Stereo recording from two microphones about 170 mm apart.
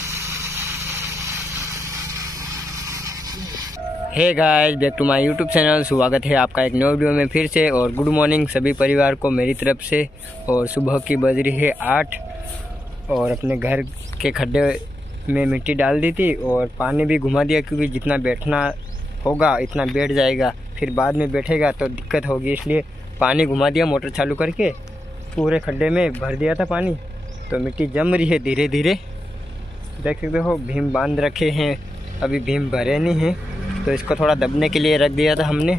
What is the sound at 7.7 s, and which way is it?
Speech, 20° left (ahead or behind).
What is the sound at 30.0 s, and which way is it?
Speech, 5° right (ahead or behind).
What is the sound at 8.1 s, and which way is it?
Speech, 5° right (ahead or behind).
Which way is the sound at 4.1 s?
5° right (ahead or behind).